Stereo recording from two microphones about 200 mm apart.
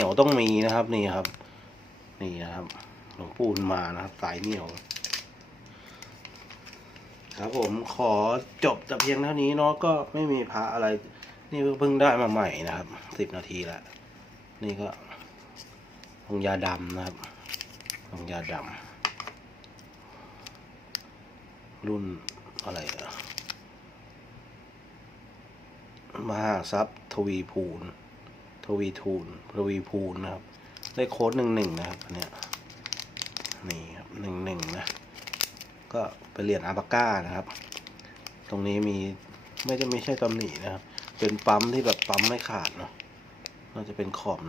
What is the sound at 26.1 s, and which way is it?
Speech, centre (ahead or behind).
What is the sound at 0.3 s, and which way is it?
Speech, 5° right (ahead or behind).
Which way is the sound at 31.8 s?
20° left (ahead or behind).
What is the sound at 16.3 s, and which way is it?
Speech, centre (ahead or behind).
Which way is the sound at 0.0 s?
5° right (ahead or behind).